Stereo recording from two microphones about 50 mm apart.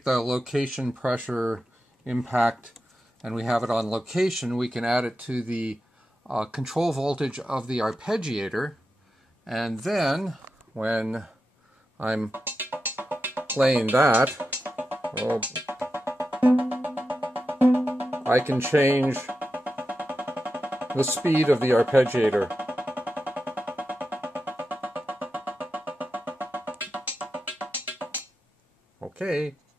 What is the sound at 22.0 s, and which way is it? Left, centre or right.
Music, right.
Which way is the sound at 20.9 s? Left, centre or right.
Right.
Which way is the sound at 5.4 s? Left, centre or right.
Right.